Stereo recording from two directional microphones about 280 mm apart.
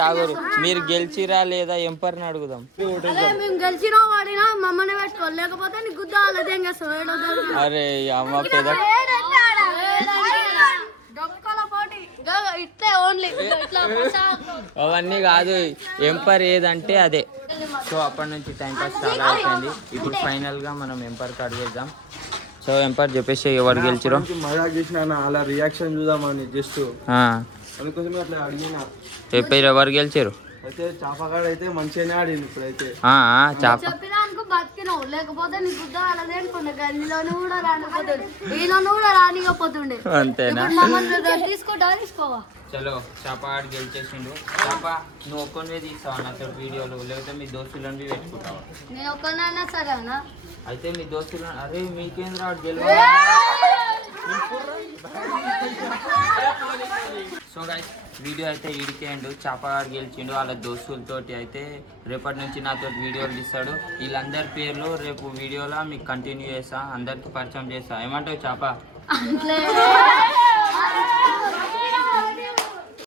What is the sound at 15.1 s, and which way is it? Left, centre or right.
Speech, right.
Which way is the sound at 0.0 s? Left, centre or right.
Centre.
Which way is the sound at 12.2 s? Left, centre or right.
Centre.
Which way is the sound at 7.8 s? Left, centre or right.
Right.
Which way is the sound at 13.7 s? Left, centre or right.
Left.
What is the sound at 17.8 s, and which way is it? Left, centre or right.
Speech, centre.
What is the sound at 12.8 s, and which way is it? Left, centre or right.
Speech, centre.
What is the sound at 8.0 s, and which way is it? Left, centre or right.
A man's voice, centre.